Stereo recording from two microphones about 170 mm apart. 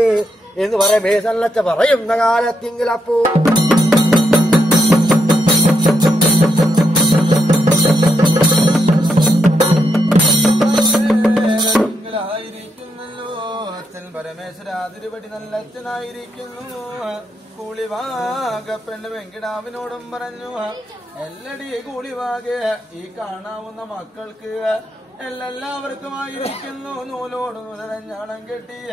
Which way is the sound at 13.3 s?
25° right (ahead or behind).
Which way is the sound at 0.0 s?
Centre (ahead or behind).